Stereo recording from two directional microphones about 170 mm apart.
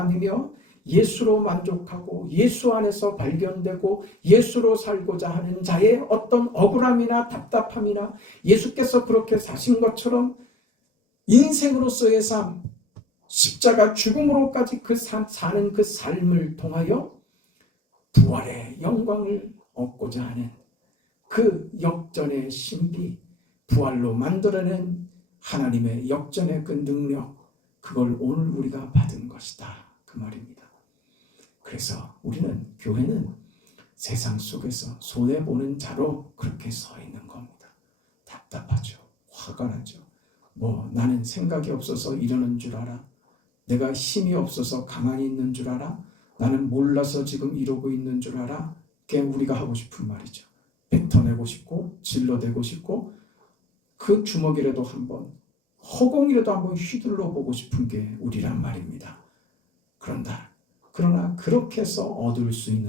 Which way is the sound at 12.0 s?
35° left (ahead or behind).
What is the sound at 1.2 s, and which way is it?
Speech, 35° left (ahead or behind).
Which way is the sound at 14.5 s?
50° left (ahead or behind).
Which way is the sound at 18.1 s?
45° left (ahead or behind).